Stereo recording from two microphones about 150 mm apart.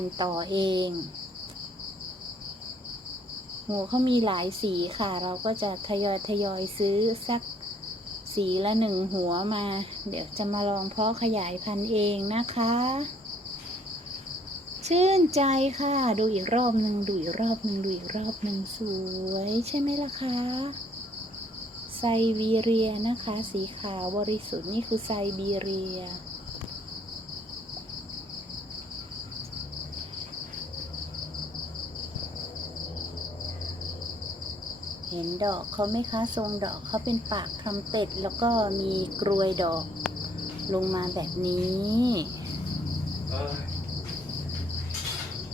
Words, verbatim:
ต่อเองหูเขามีหลายสีค่ะเราก็จะทยอยทยอยซื้อสักสีละหนึ่งหัวมาเดี๋ยวจะมาลองเพาะขยายพันธุ์เองนะคะชื่นใจค่ะดูอีกรอบหนึ่งดูอีกรอบหนึ่งดูอีกรอบหนึ่งสวยใช่ไหมล่ะคะไซบีเรียนะคะสีขาวบริสุทธิ์นี่คือไซบีเรียเห็นดอกเขาไหมคะทรงดอกเขาเป็นปากทำเป็ดแล้วก็มีกรวยดอกลงมาแบบนี้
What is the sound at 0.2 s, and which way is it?
Speech, 30° right (ahead or behind).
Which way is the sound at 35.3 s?
30° right (ahead or behind).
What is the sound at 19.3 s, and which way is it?
Speech, 45° right (ahead or behind).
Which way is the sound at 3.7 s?
30° right (ahead or behind).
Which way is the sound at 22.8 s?
35° right (ahead or behind).